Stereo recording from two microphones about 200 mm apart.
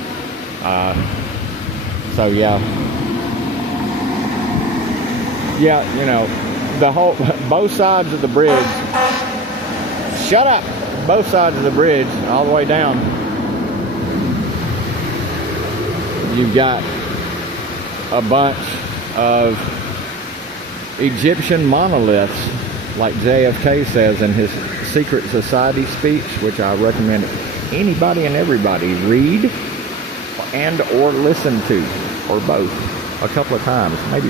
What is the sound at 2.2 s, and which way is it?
Speech, 25° right (ahead or behind).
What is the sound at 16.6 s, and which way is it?
Speech, 25° right (ahead or behind).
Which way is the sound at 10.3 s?
35° right (ahead or behind).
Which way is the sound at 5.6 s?
35° right (ahead or behind).